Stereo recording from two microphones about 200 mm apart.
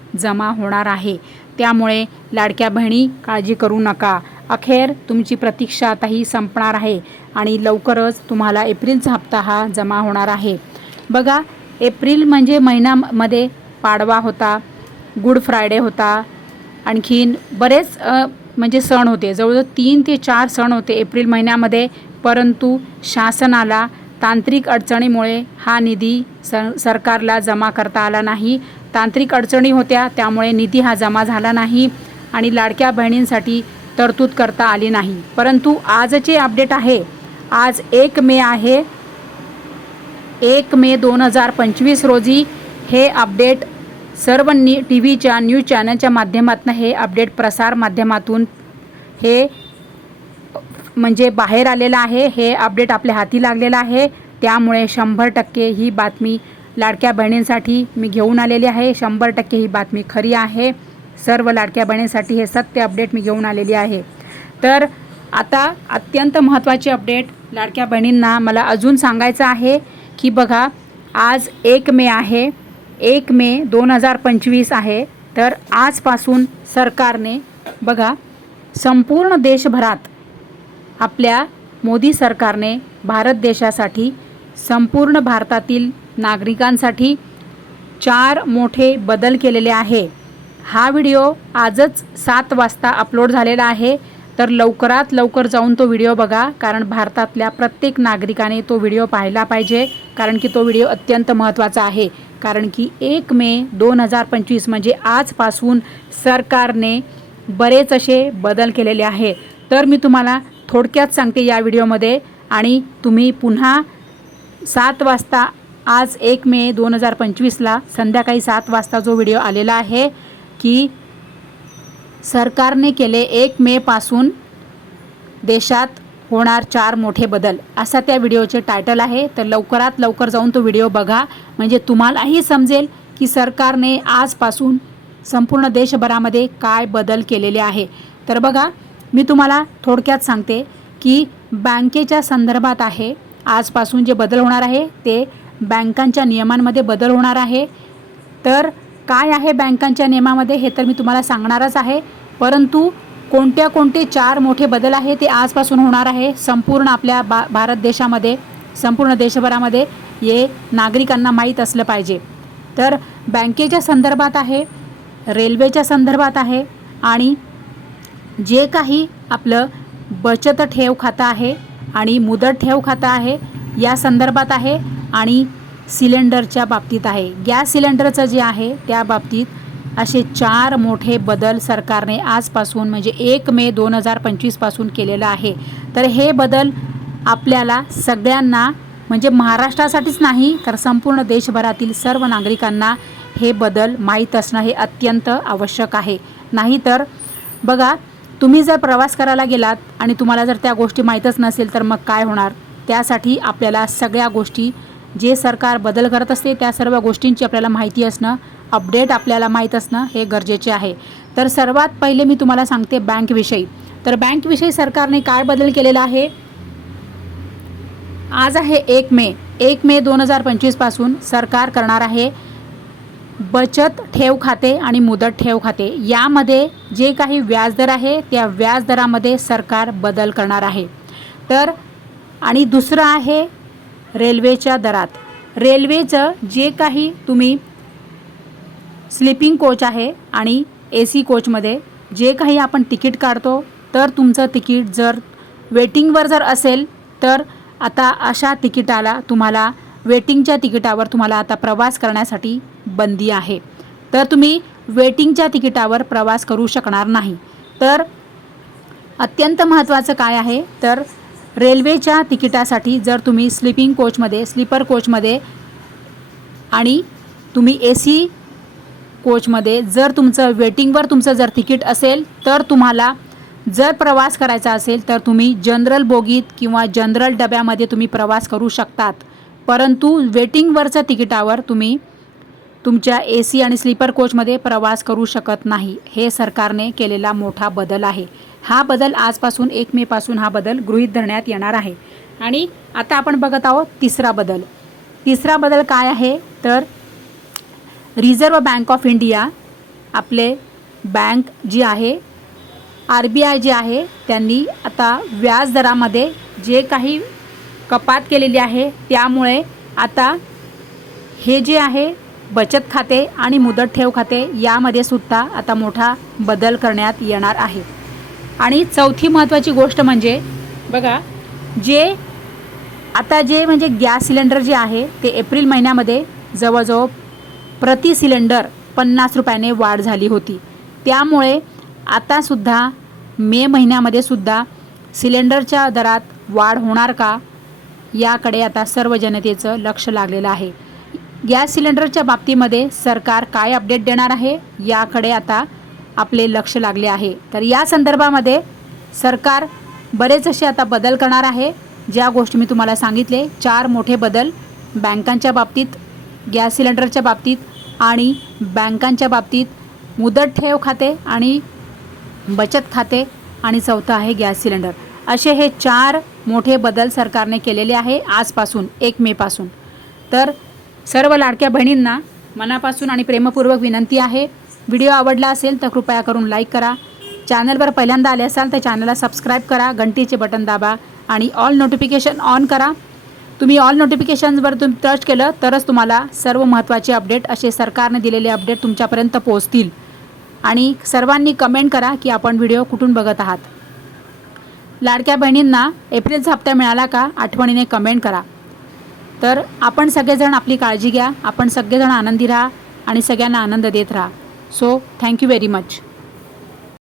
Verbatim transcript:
जमा होणार आहे, त्यामुळे लाडक्या बहिणी काळजी करू नका। अखेर तुमची प्रतीक्षा आता ही संपणार आहे आणि लवकरच तुम्हाला एप्रिलचा हप्ता हा जमा होणार आहे। बघा, एप्रिल म्हणजे महिन्यामध्ये पाडवा होता, गुड फ्रायडे होता, आणखीन बरेच म्हणजे सण होते, जवळजवळ तीन ते चार सण होते एप्रिल महिन्यामध्ये। परंतु शासनाला तांत्रिक अडचणीमुळे हा निधी सर सरकारला जमा करता आला नाही। तांत्रिक अडचणी होत्या, त्यामुळे निधी हा जमा झाला नाही आणि लाडक्या बहिणींसाठी तरतूद करता आली नाही। परंतु आजचे अपडेट आहे, आज एक मे आहे, एक मे दोन हजार पंचवीस रोजी हे अपडेट सर्व नी टी व्हीच्या न्यूज चॅनलच्या माध्यमातून हे अपडेट प्रसार माध्यमातून हे म्हणजे बाहेर आलेलं आहे। हे अपडेट आपल्या हाती लागलेलं आहे, त्यामुळे शंभर टक्के ही बातमी लाडक्या बहिणींसाठी मी घेऊन आलेली आहे। शंभर टक्के ही बातमी खरी आहे, सर्व लाडक्या बहिणींसाठी हे सत्य अपडेट मी घेऊन आलेली आहे। तर आता अत्यंत महत्त्वाचे अपडेट लाडक्या बहिणींना मला अजून सांगायचं आहे की बघा, आज एक मे आहे, एक मे दोन हजार पंचवीस आहे। तर आजपासून सरकारने बघा संपूर्ण देशभरात आपल्या मोदी सरकारने भारत देशासाठी संपूर्ण भारतातील नागरिकांसाठी चार मोठे बदल केलेले आहे। हा व्हिडिओ आजच सात वाजता अपलोड झालेला आहे, तर लवकरात लवकर जाऊन तो व्हिडिओ बघा, कारण भारतातल्या प्रत्येक नागरिकाने तो व्हिडिओ पाहायला पाहिजे, कारण की तो व्हिडिओ अत्यंत महत्त्वाचा आहे। कारण की एक मे दोन हजार पंचवीस म्हणजे आजपासून सरकारने बरेच असे बदल केलेले आहे। तर मी तुम्हाला थोडक्यात सांगते या व्हिडिओमध्ये, आणि तुम्ही पुन्हा सात वाजता आज एक मे दोन हजार पंचवीसला संध्याकाळी सात वाजता जो व्हिडिओ आलेला आहे की सरकारने केले एक मे पासून देशात होणार चार मोठे बदल, असा त्या व्हिडिओचे टायटल आहे। तर लवकरात लवकर जाऊन तो व्हिडिओ बघा, म्हणजे तुम्हालाही समजेल की सरकारने आजपासून संपूर्ण देशभरामध्ये काय बदल केलेले आहे। तर बघा, मी तुम्हाला थोडक्यात सांगते की बँकेच्या संदर्भात आहे, आजपासून जे बदल होणार आहे ते बँकांच्या नियमांमध्ये बदल होणार आहे। तर काय आहे बँकांच्या नियमामध्ये हे तर मी तुम्हाला सांगणारच आहे, परंतु कोणत्या कोणते चार मोठे बदल आहे ते आजपासून होणार आहे संपूर्ण आपल्या बा भारत देशामध्ये, संपूर्ण देशभरामध्ये, हे नागरिकांना माहीत असलं पाहिजे। तर बँकेच्या संदर्भात आहे, रेल्वेच्या संदर्भात आहे, आणि जे काही आपलं बचत ठेव खातं आहे आणि मुदत ठेव खातं आहे या संदर्भात आहे, आणि सिलेंडरच्या बाबतीत आहे, गॅस सिलेंडरचं जे आहे त्या बाबतीत असे चार मोठे बदल सरकारने आजपासून म्हणजे एक मे दोन हजार पंचवीसपासून केलेलं आहे। तर हे बदल आपल्याला सगळ्यांना म्हणजे महाराष्ट्रासाठीच नाही तर संपूर्ण देशभरातील सर्व नागरिकांना हे बदल माहीत असणं हे अत्यंत आवश्यक आहे। नाहीतर बघा, तुम्ही जर प्रवास करायला गेलात आणि तुम्हाला जर त्या गोष्टी माहीतच नसेल तर मग काय होणार। त्यासाठी आपल्याला सगळ्या गोष्टी जे सरकार बदल करत असते त्या सर्व गोष्टींची आपल्याला माहिती असणं, अपडेट आपल्याला माहीत असणं हे गरजेचे आहे। तर सर्वात पहिले मी तुम्हाला सांगते बँकविषयी। तर बँकविषयी सरकारने काय बदल केलेला आहे, आज आहे एक मे, एक मे दोन हजार पंचवीसपासून सरकार करणार आहे बचत ठेव खाते आणि मुदत ठेव खाते यामध्ये जे काही व्याजदर आहे त्या व्याजदरामध्ये सरकार बदल करणार आहे। तर आणि दुसरं आहे रेल्वेच्या दरात। रेल्वेचं जे काही तुम्ही स्लीपिंग कोच आहे आणि ए सी कोचमध्ये जे काही आपण तिकीट काढतो तर तुमचं तिकीट जर वेटिंगवर जर असेल तर आता अशा तिकिटाला तुम्हाला वेटिंगच्या तिकिटावर तुम्हाला आता प्रवास करण्यासाठी बंदी आहे। तर तुम्ही वेटिंगच्या तिकिटावर प्रवास करू शकणार नाही। तर अत्यंत महत्त्वाचं काय आहे तर रेल्वेच्या तिकिटासाठी जर तुम्ही स्लीपिंग कोचमध्ये स्लीपर कोचमध्ये आणि तुम्ही ए सी कोचमध्ये जर तुमचं वेटिंगवर तुमचं जर तिकीट असेल तर तुम्हाला जर प्रवास करायचा असेल तर तुम्ही जनरल बोगीत किंवा जनरल डब्यामध्ये तुम्ही प्रवास करू शकतात, परंतु वेटिंगवरच्या तिकिटावर तुम्ही तुमच्या ए सी आणि स्लीपर कोचमध्ये प्रवास करू शकत नाही। हे सरकारने केलेला मोठा बदल आहे। हा बदल आजपासून एक मे पासून हा बदल गृहीत धरण्यात येणार आहे। आणि आता आपण बघत आहोत तिसरा बदल। तिसरा बदल काय आहे तर रिझर्व्ह बँक ऑफ इंडिया आपले बँक जी आहे आर बी आय जे आहे त्यांनी आता व्याज दरामध्ये जे काही कपात केलेली आहे त्यामुळे आता हे जे आहे बचत खाते आणि मुदत ठेव खाते यामध्ये सुद्धा आता मोठा बदल करण्यात येणार आहे। आणि चौथी महत्त्वाची गोष्ट म्हणजे बघा जे आता जे म्हणजे गॅस सिलेंडर जे आहे ते एप्रिल महिन्यामध्ये जवळजवळ प्रति सिलेंडर पन्नास रुपयाने वाढ झाली होती, त्यामुळे आता सुद्धा मे महिन्यामध्ये सुद्धा सिलेंडरच्या दरात वाढ होणार का याकडे आता सर्व जनतेचं लक्ष लागलेलं आहे। गॅस सिलेंडरच्या बाबतीमध्ये सरकार काय अपडेट देणार आहे याकडे आता आपले लक्ष लागले आहे। तर या संदर्भामध्ये सरकार बरेच असे आता बदल करणार आहे। ज्या गोष्टी मी तुम्हाला सांगितले चार मोठे बदल बँकांच्या बाबतीत, गॅस सिलेंडरच्या बाबतीत आणि बँकांच्या बाबतीत मुदत ठेव खाते आणि बचत खाते आणि चौथा आहे गॅस सिलेंडर, असे हे चार मोठे बदल सरकारने केलेले आहे आजपासून एक मे पासून। तर सर्व लाडक्या बहिणींना मनापासून आणि प्रेमपूर्वक विनंती आहे, व्हिडिओ आवडला असेल तर कृपया करून लाईक करा, चॅनलवर पहिल्यांदा आले असाल तर चॅनलला सबस्क्राईब करा, घंटीचे बटन दाबा आणि ऑल नोटिफिकेशन ऑन करा। तुम्ही ऑल नोटिफिकेशन्सवर तुम्ही टच केलं तरच तुम्हाला सर्व महत्त्वाचे अपडेट असे सरकारने दिलेले अपडेट तुमच्यापर्यंत पोहोचतील। आणि सर्वांनी कमेंट करा की आपण व्हिडिओ कुठून बघत आहात। लाडक्या बहिणींना एप्रिलचा हप्ता मिळाला का आठवणीने कमेंट करा। तर आपण सगळेजण आपली काळजी घ्या, आपण सगळेजण आनंदी राहा आणि सगळ्यांना आनंद देत राहा। So thank you very much.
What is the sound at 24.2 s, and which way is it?
A woman's voice, 5° right (ahead or behind).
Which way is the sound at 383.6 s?
20° right (ahead or behind).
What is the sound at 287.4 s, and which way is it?
A woman's voice, 20° right (ahead or behind).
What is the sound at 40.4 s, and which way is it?
A woman's voice, 10° right (ahead or behind).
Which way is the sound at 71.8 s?
10° right (ahead or behind).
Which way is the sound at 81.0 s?
10° right (ahead or behind).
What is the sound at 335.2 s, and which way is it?
A woman's voice, 15° right (ahead or behind).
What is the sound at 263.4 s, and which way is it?
A woman's voice, 15° right (ahead or behind).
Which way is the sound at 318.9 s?
Centre (ahead or behind).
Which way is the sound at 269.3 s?
20° right (ahead or behind).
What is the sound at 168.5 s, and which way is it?
A woman's voice, 15° right (ahead or behind).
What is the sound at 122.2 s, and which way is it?
A woman's voice, 15° right (ahead or behind).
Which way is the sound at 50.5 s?
10° right (ahead or behind).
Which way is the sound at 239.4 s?
10° right (ahead or behind).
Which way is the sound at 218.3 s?
10° right (ahead or behind).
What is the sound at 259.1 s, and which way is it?
A woman's voice, 15° right (ahead or behind).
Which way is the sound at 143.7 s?
20° right (ahead or behind).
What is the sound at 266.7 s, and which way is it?
A woman's voice, 20° right (ahead or behind).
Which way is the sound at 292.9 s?
10° right (ahead or behind).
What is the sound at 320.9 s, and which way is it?
Speech, 30° left (ahead or behind).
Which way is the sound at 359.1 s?
15° right (ahead or behind).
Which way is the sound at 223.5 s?
15° right (ahead or behind).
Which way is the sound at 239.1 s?
15° right (ahead or behind).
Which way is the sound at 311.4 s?
10° right (ahead or behind).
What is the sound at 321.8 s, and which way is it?
A woman's voice, 10° right (ahead or behind).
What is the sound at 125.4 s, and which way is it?
A woman's voice, 15° right (ahead or behind).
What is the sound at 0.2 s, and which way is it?
A woman's voice, 5° right (ahead or behind).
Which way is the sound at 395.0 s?
20° right (ahead or behind).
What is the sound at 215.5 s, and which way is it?
Speech, 20° right (ahead or behind).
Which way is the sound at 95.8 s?
5° right (ahead or behind).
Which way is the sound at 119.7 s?
20° right (ahead or behind).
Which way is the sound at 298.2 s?
10° right (ahead or behind).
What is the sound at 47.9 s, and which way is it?
A woman's voice, 10° right (ahead or behind).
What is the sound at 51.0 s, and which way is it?
A woman's voice, 10° right (ahead or behind).